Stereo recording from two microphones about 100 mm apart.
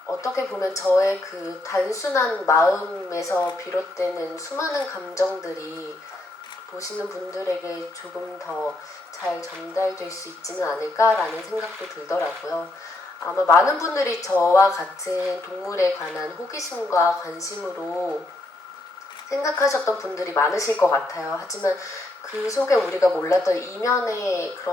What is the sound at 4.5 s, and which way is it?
A child's voice, 30° left (ahead or behind).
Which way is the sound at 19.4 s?
30° left (ahead or behind).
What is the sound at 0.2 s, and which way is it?
A woman's voice, 30° left (ahead or behind).